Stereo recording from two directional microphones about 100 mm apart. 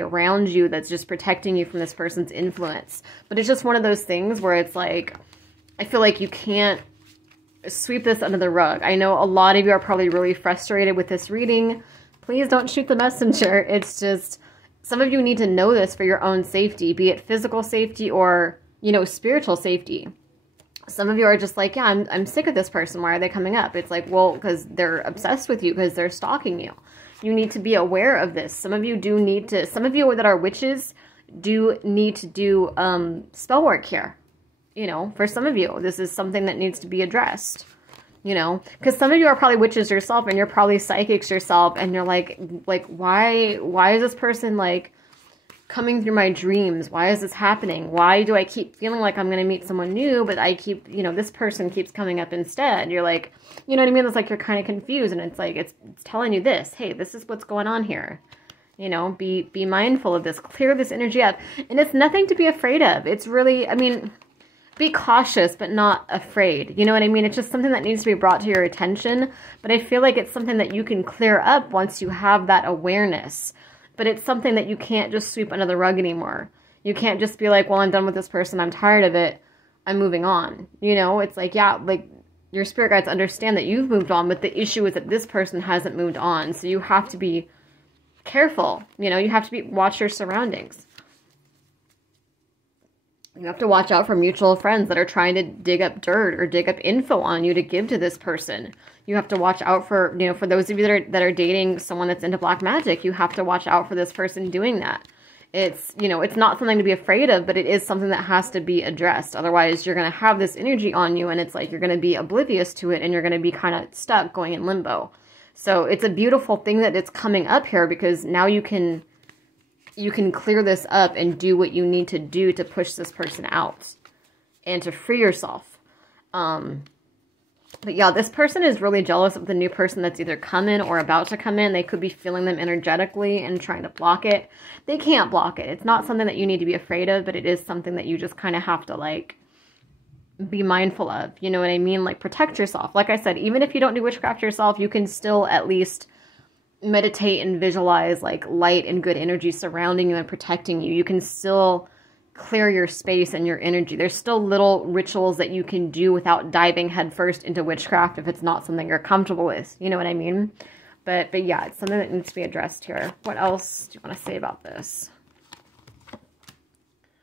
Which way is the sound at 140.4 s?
20° right (ahead or behind).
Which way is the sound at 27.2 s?
20° right (ahead or behind).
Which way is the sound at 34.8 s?
15° right (ahead or behind).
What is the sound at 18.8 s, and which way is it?
A woman's voice, 55° right (ahead or behind).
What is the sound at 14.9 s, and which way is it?
A woman's voice, 25° right (ahead or behind).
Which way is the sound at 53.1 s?
40° right (ahead or behind).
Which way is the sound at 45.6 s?
50° right (ahead or behind).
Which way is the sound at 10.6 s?
30° right (ahead or behind).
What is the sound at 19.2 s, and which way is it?
A woman's voice, 40° right (ahead or behind).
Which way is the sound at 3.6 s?
25° right (ahead or behind).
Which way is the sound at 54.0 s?
25° right (ahead or behind).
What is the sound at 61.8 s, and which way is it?
A woman's voice, 20° right (ahead or behind).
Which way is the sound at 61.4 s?
35° right (ahead or behind).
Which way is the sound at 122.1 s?
20° right (ahead or behind).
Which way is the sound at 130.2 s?
5° right (ahead or behind).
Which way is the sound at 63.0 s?
35° right (ahead or behind).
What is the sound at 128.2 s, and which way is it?
Speech, 15° right (ahead or behind).